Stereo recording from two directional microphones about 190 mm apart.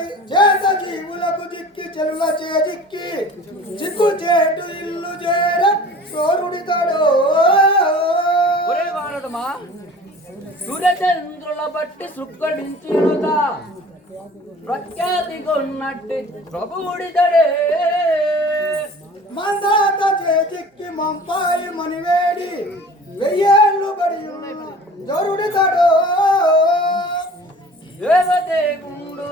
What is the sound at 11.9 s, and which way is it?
Speech, 10° left (ahead or behind).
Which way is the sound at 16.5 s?
5° left (ahead or behind).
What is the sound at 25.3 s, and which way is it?
Singing, 25° left (ahead or behind).